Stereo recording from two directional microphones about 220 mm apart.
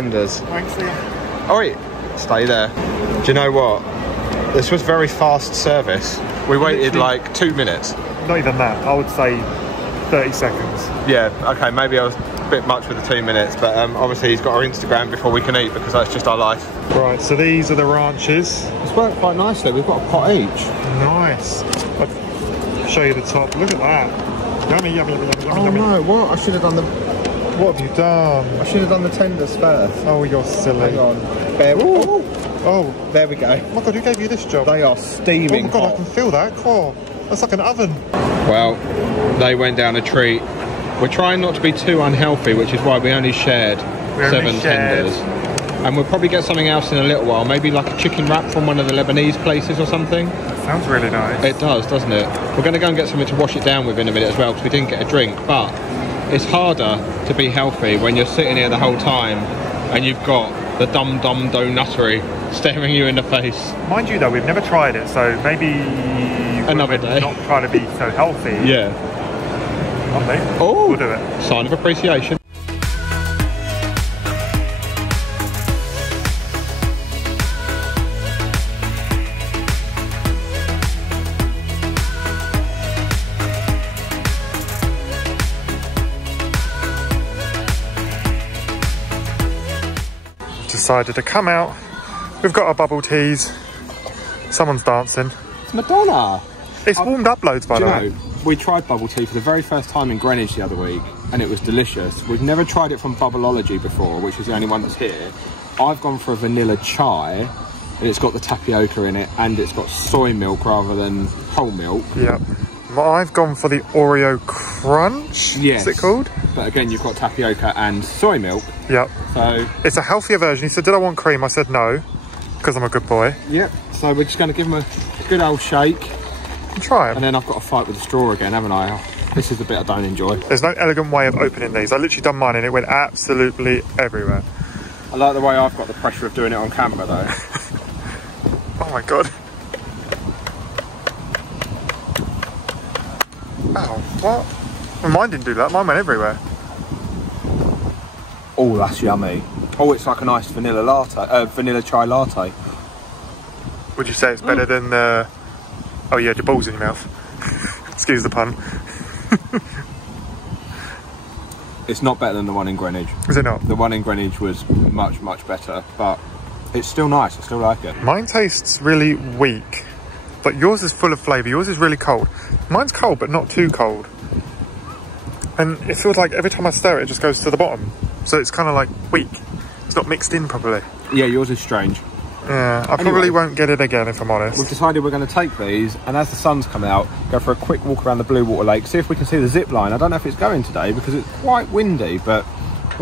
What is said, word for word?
Thanks, yeah. Oh wait, stay there. Do you know what? This was very fast service. We waited Literally, like two minutes. Not even that. I would say thirty seconds. Yeah. Okay. Maybe I was a bit much with the two minutes, but um, obviously he's got our Instagram before we can eat because that's just our life. Right. So these are the ranches. It's worked quite nicely. We've got a pot each. Nice. I'll show you the top. Look at that. Yummy, yummy, yummy, yummy, oh, yummy. Oh no! What? I should have done the. What have you done? I should have done the tenders first. Oh, you're silly. Hang on. There we go. Oh, there we go. Oh my god, who gave you this job? They are steaming. Oh my god, hot. I can feel that. Cool. That's like an oven. Well, they went down a treat. We're trying not to be too unhealthy, which is why we only shared we seven only shared. tenders. And we'll probably get something else in a little while. Maybe like a chicken wrap from one of the Lebanese places or something. That sounds really nice. It does, doesn't it? We're going to go and get something to wash it down with in a minute as well, because we didn't get a drink. But it's harder to be healthy when you're sitting here the whole time and you've got the Dum Dum Donuttery staring you in the face. Mind you though, we've never tried it, so maybe another day. Not trying to be so healthy. Yeah. One day. Oh, we'll do it. Sign of appreciation. Decided to come out. We've got our bubble teas. Someone's dancing. It's Madonna. It's I, warmed up loads by the way. Know, we tried bubble tea for the very first time in Greenwich the other week and it was delicious. We've never tried it from Bubbleology before, which is the only one that's here. I've gone for a vanilla chai and it's got the tapioca in it and it's got soy milk rather than whole milk. Yep. I've gone for the Oreo Crunch. Yes. What's it called? But again, you've got tapioca and soy milk. Yep. So it's a healthier version. He said, did I want cream? I said no, because I'm a good boy. Yep. So we're just going to give him a good old shake. And try it. And then I've got to fight with the straw again, haven't I? This is the bit I don't enjoy. There's no elegant way of opening these. I literally done mine and it went absolutely everywhere. I like the way I've got the pressure of doing it on camera though. Oh my god. Oh, what? Well, mine didn't do that. Mine went everywhere. Oh, that's yummy. Oh, it's like a nice vanilla latte, uh, vanilla chai latte. Would you say it's better mm. than the... Oh, you had your balls in your mouth. Excuse the pun. It's not better than the one in Greenwich. Is it not? The one in Greenwich was much, much better, but it's still nice. I still like it. Mine tastes really weak, but yours is full of flavour. Yours is really cold. Mine's cold, but not too cold. And it feels like every time I stir it, it just goes to the bottom. So it's kind of like weak. It's not mixed in properly. Yeah, yours is strange. Yeah, I anyway, probably won't get it again if I'm honest. We've decided we're going to take these, and as the sun's come out, go for a quick walk around the Blue Water Lake, see if we can see the zip line. I don't know if it's going today because it's quite windy, but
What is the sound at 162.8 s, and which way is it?
Speech, 10° left (ahead or behind).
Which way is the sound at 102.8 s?
30° left (ahead or behind).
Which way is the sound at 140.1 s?
10° left (ahead or behind).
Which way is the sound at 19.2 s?
45° right (ahead or behind).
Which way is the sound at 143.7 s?
Centre (ahead or behind).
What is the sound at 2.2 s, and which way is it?
Speech, 5° left (ahead or behind).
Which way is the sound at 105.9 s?
35° left (ahead or behind).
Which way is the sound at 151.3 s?
25° left (ahead or behind).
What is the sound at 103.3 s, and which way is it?
Speech, 40° left (ahead or behind).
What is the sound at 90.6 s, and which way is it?
Speech, 10° left (ahead or behind).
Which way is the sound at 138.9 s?
Centre (ahead or behind).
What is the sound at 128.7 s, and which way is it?
Speech, 25° left (ahead or behind).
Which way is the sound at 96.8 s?
10° left (ahead or behind).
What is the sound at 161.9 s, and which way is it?
Speech, centre (ahead or behind).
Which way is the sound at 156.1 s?
5° left (ahead or behind).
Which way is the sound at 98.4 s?
40° left (ahead or behind).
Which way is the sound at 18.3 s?
35° left (ahead or behind).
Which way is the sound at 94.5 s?
10° left (ahead or behind).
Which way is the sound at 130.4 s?
10° left (ahead or behind).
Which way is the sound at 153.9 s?
5° left (ahead or behind).